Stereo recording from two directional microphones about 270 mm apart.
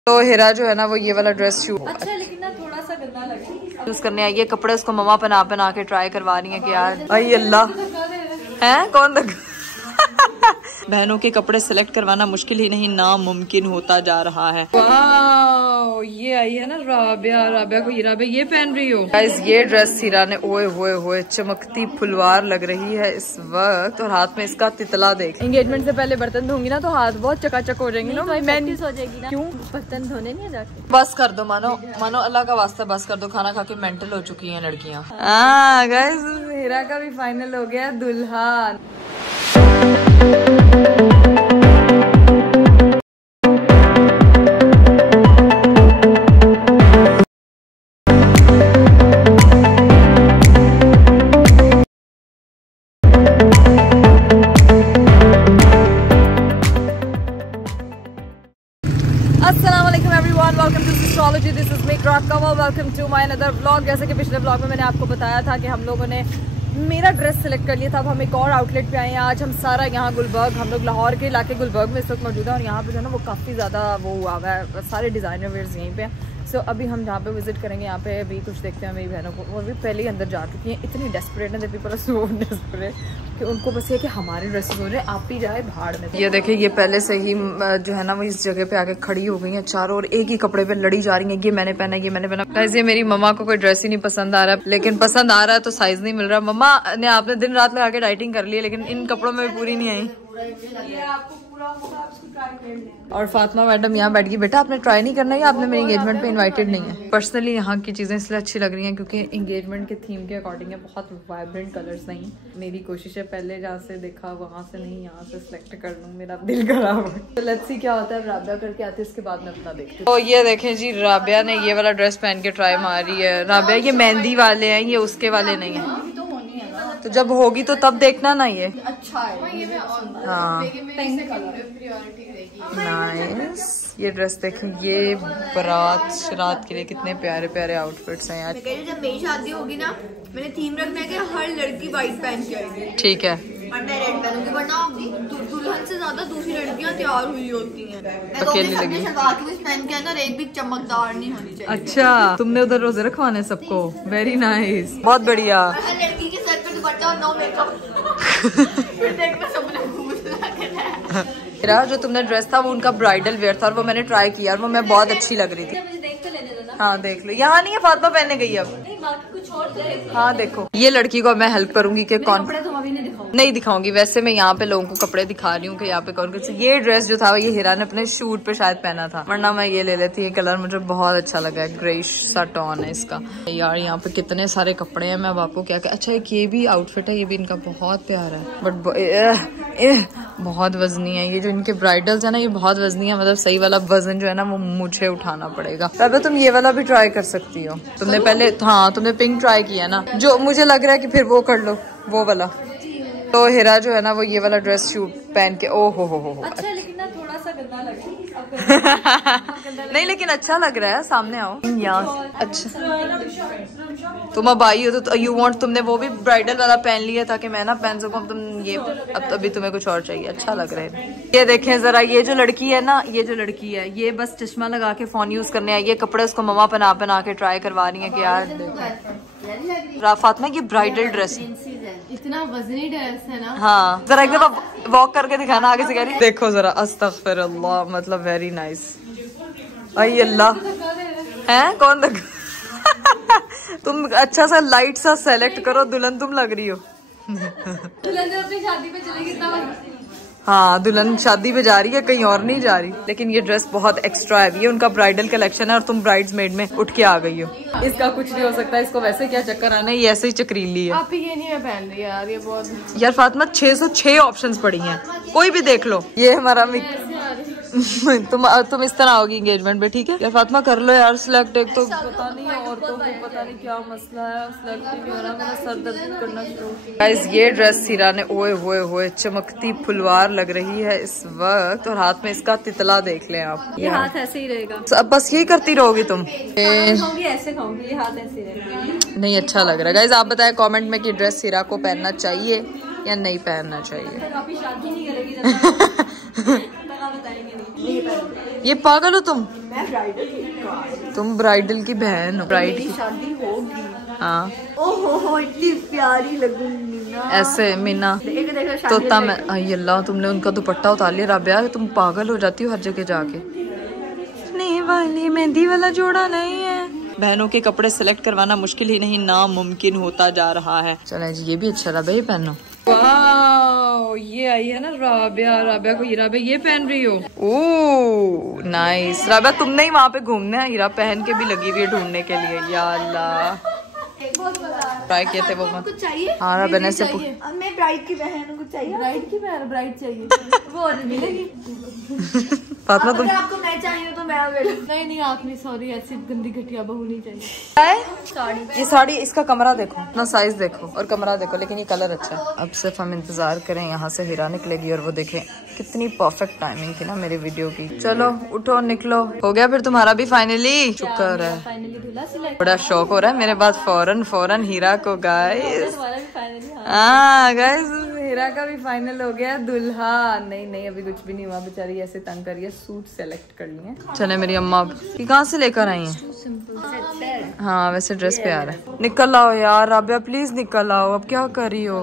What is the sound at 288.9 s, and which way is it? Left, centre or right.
Speech, centre.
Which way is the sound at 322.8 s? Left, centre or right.
Left.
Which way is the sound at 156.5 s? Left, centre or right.
Centre.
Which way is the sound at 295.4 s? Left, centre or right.
Centre.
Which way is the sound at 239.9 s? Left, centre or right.
Centre.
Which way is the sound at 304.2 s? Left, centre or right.
Centre.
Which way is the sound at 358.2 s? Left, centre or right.
Centre.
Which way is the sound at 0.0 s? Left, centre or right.
Centre.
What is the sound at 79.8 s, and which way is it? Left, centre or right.
Speech, centre.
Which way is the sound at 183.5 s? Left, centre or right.
Right.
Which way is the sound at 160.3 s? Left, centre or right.
Centre.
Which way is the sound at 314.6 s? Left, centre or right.
Centre.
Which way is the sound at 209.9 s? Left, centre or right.
Centre.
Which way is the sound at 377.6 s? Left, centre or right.
Centre.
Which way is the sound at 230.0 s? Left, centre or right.
Centre.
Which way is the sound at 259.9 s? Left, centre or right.
Centre.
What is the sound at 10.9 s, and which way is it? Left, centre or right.
A woman's voice, right.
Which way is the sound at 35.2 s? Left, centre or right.
Centre.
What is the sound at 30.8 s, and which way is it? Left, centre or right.
A man's voice, right.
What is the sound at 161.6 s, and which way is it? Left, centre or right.
A woman's voice, centre.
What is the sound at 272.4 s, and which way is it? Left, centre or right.
A woman's voice, right.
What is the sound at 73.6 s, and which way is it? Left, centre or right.
Speech, centre.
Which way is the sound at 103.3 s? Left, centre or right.
Right.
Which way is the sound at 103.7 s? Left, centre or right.
Centre.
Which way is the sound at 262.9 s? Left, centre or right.
Centre.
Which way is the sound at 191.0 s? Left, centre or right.
Centre.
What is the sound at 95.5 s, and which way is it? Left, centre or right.
Speech, centre.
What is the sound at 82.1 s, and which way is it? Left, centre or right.
Speech, centre.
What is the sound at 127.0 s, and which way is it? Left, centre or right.
A man's voice, centre.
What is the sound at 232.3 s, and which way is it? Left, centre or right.
Speech, centre.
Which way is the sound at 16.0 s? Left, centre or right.
Centre.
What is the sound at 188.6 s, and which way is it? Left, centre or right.
Speech, centre.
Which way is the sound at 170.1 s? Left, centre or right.
Centre.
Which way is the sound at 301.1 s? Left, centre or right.
Centre.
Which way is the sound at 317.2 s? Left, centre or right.
Right.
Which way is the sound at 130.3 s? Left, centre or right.
Centre.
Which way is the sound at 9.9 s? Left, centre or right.
Centre.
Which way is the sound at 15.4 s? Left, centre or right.
Left.